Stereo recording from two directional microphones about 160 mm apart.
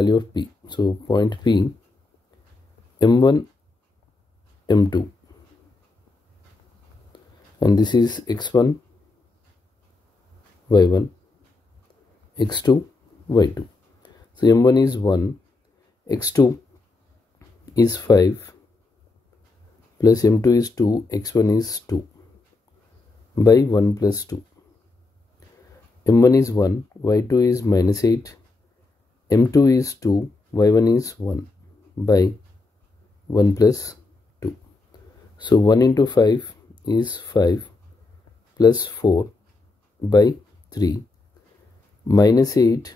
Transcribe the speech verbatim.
value of P. So point P, M one, M two, and this is X one, Y one, X two, Y two. So M one is one, X two is five, plus M two is two, X one is two, by one plus two. M one is one, Y two is minus eight, M two is two, Y one is one, by one plus two. So one into five is five, plus four, by three, minus eight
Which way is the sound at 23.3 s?
20° left (ahead or behind).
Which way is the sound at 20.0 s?
25° left (ahead or behind).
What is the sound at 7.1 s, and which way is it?
Speech, 25° left (ahead or behind).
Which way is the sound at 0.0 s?
25° left (ahead or behind).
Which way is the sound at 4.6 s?
25° left (ahead or behind).